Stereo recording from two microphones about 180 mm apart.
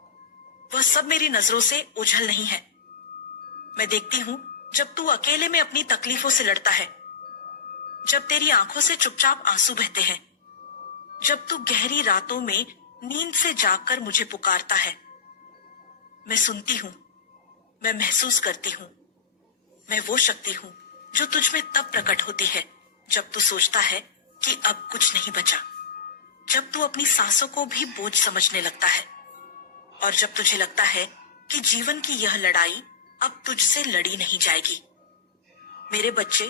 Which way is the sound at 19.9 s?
50° left (ahead or behind).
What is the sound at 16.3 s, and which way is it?
A woman's voice, 50° left (ahead or behind).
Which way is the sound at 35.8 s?
50° left (ahead or behind).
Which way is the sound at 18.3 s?
50° left (ahead or behind).